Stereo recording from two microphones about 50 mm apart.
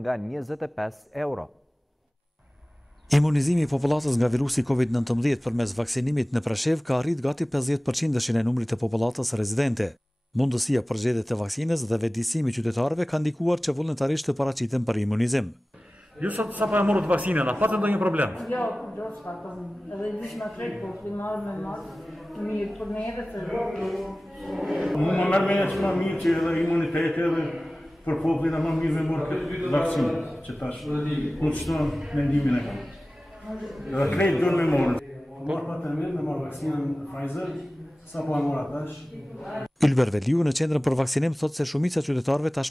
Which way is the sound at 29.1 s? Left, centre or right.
Left.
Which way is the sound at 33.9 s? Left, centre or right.
Centre.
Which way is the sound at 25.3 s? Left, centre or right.
Left.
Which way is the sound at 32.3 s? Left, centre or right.
Centre.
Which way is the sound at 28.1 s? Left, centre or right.
Centre.